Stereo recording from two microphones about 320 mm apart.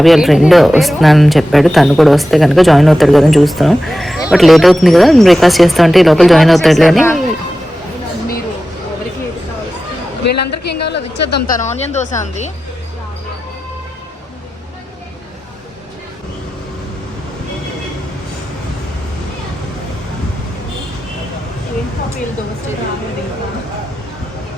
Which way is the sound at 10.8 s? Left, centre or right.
Left.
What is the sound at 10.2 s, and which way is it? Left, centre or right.
A woman's voice, left.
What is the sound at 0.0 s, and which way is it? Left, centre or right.
Speech, centre.